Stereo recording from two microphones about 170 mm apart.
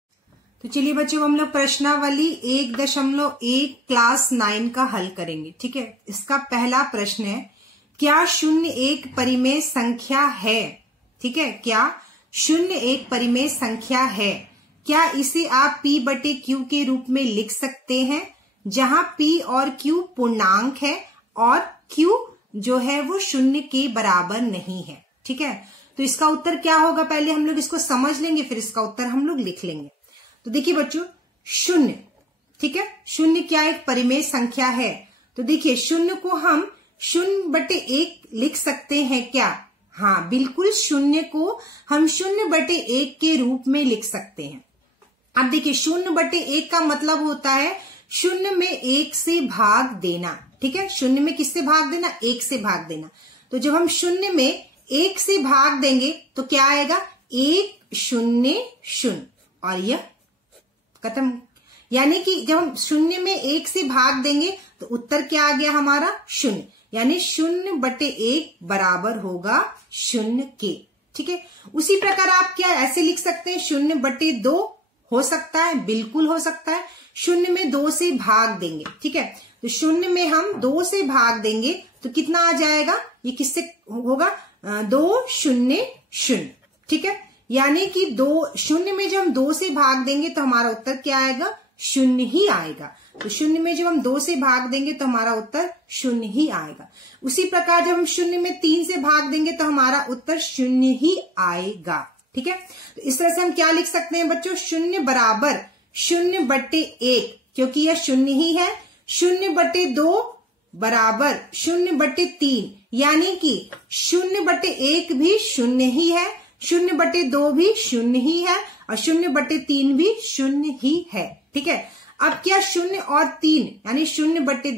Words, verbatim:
तो चलिए बच्चों हम लोग प्रश्नावली एक दशमलव एक क्लास नाइन का हल करेंगे। ठीक है, इसका पहला प्रश्न है, क्या शून्य एक परिमेय संख्या है? ठीक है, क्या शून्य एक परिमेय संख्या है? क्या इसे आप p बटे q के रूप में लिख सकते हैं, जहां p और q पूर्णांक है और q जो है वो शून्य के बराबर नहीं है। ठीक है, तो इसका उत्तर क्या होगा, पहले हम लोग इसको समझ लेंगे, फिर इसका उत्तर हम लोग लिख लेंगे। तो देखिए बच्चों, शून्य, ठीक है, शून्य क्या एक परिमेय संख्या है? तो देखिए शून्य को हम शून्य बटे एक लिख सकते हैं क्या? हाँ बिल्कुल, शून्य को हम शून्य बटे एक के रूप में लिख सकते हैं। अब देखिए शून्य बटे एक का मतलब होता है शून्य में एक से भाग देना। ठीक है, शून्य में किससे भाग देना? एक से भाग देना। तो जब हम शून्य में एक से भाग देंगे तो क्या आएगा? एक शून्य शून्य, और यह खत्म। यानी कि जब हम शून्य में एक से भाग देंगे तो उत्तर क्या आ गया हमारा? शून्य। यानी शून्य बटे एक बराबर होगा शून्य के। ठीक है, उसी प्रकार आप क्या ऐसे लिख सकते हैं, शून्य बटे दो हो सकता है, बिल्कुल हो सकता है। शून्य में दो से भाग देंगे। ठीक है, तो शून्य में हम दो से भाग देंगे तो कितना आ जाएगा? ये किससे होगा? दो शून्य शून्य। ठीक है, यानी कि दो शून्य में जब हम दो से भाग देंगे तो हमारा उत्तर क्या आएगा? शून्य ही आएगा। तो शून्य में जब हम दो से भाग देंगे तो हमारा उत्तर शून्य ही आएगा। उसी प्रकार जब हम शून्य में तीन से भाग देंगे तो हमारा उत्तर शून्य ही आएगा। ठीक है, तो इस तरह से हम क्या लिख सकते हैं बच्चों? शून्य बराबर शून्य बटे एक, क्योंकि यह शून्य ही है। शून्य बटे दो बराबर शून्य बटे तीन, यानी कि शून्य बटे एक भी शून्य ही है, शून्य बटे दो भी शून्य ही है, और शून्य बटे तीन भी शून्य ही है। ठीक है, अब क्या शून्य और तीन यानी शून्य बटे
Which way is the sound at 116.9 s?
20° right (ahead or behind).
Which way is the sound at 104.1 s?
30° right (ahead or behind).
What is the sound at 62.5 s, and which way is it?
A woman's voice, 20° right (ahead or behind).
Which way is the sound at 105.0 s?
20° right (ahead or behind).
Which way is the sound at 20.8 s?
20° right (ahead or behind).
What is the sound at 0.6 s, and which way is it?
A woman's voice, 20° right (ahead or behind).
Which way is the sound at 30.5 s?
20° right (ahead or behind).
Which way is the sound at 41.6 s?
20° right (ahead or behind).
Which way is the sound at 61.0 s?
20° right (ahead or behind).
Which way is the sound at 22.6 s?
15° right (ahead or behind).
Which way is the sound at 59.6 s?
20° right (ahead or behind).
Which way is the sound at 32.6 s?
20° right (ahead or behind).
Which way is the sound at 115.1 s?
20° right (ahead or behind).